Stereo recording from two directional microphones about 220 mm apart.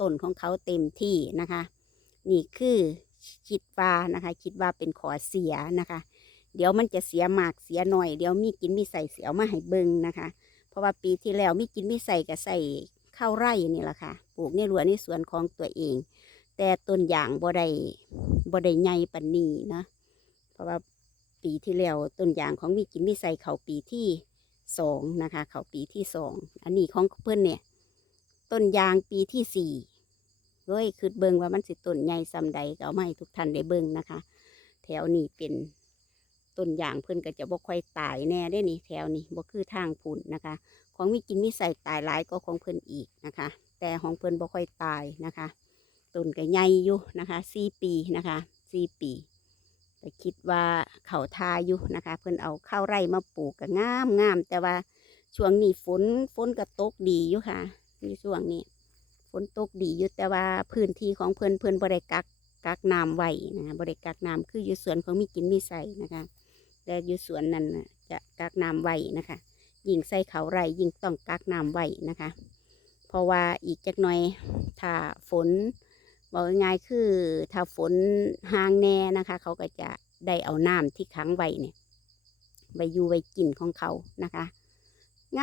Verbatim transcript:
ต้นของเขาเต็มที่นะคะนี่คือคิดว่านะคะคิดว่าเป็นขอเสียนะคะเดี๋ยวมันจะเสียมากเสียหน่อยเดี๋ยวมีกินมีใส่เสียมาให้เบิ่งนะคะเพราะว่าปีที่แล้วมีกินมีใส่กับใส่ข้าวไร่นี่แหละค่ะปลูกในรั้วในสวนของตัวเองแต่ต้นอย่างบ่ได้บ่ได้ใหญ่ปานนี้นะเพราะว่าปีที่แล้วต้นอย่างของมีกินมีใส่เขาปีที่สองนะคะเขาปีที่สองอันนี้ของเพื่อนเนี่ยต้นยางปีที่สี่เฮ้ยคือเบิ่งว่ามันสิต้นใหญ่ซำใดก็เอามาให้ทุกท่านได้เบิ่งนะคะแถวนี้เป็นต้นยางเพื่อนก็จะบ่ค่อยตายแน่ได้นี่แถวนี้บ่คือทางพุ่นนะคะของมีกินมีใส่ตายหลายก็ของเพื่อนอีกนะคะแต่ของเพื่อนบ่ค่อยตายนะคะต้นก็ใหญ่อยู่นะคะสี่ปีนะคะสี่ปีแต่คิดว่าเขาทาอยู่นะคะเพื่อนเอาข้าวไร่มาปลูกก็งามงามแต่ว่าช่วงนี้ฝนฝนก็ตกดีอยู่ค่ะในช่วงนี้ฝนตกดีอยู่แต่ว่าพื้นที่ของเพื่อนเพื่อนบริกักกักน้ำไว้นะคะบริกักน้ำคืออยู่สวนของมีกินมีใส่นะคะแต่อยู่สวนนั้นจะกักน้ำไว้นะคะยิ่งใส่เขาไร่ยิ่งต้องกักน้ำไว้นะคะเพราะว่าอีกจักหน่อยถ้าฝนบอกง่ายคือถ้าฝนห่างแน่นะคะเขาก็จะได้เอาน้ำที่ค้างไว้เนี่ยไว้อยู่ไว้กินของเขานะคะ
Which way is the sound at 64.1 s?
25° left (ahead or behind).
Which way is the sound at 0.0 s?
25° left (ahead or behind).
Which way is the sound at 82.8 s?
20° left (ahead or behind).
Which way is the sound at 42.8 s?
15° left (ahead or behind).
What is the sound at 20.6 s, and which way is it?
Cricket, 20° left (ahead or behind).